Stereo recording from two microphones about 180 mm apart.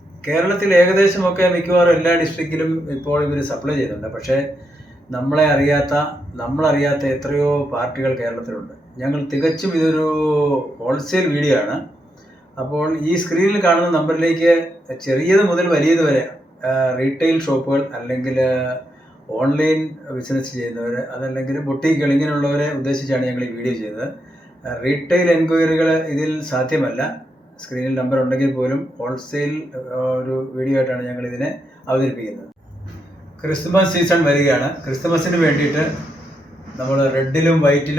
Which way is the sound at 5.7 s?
20° left (ahead or behind).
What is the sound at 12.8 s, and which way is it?
A man's voice, 5° left (ahead or behind).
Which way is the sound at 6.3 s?
Centre (ahead or behind).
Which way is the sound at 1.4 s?
10° left (ahead or behind).